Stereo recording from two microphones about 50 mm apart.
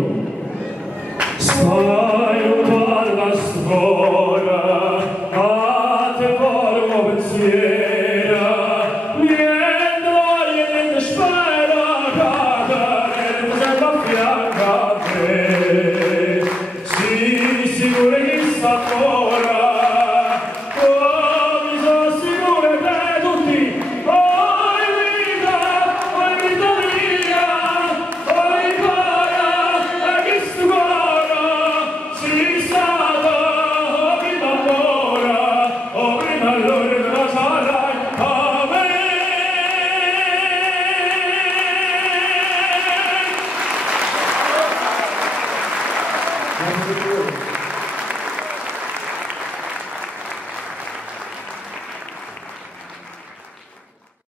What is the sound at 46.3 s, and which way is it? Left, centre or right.
Applause, centre.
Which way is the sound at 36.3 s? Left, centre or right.
Left.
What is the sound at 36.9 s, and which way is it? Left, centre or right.
Opera, centre.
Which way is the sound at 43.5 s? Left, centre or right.
Centre.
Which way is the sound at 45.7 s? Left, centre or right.
Centre.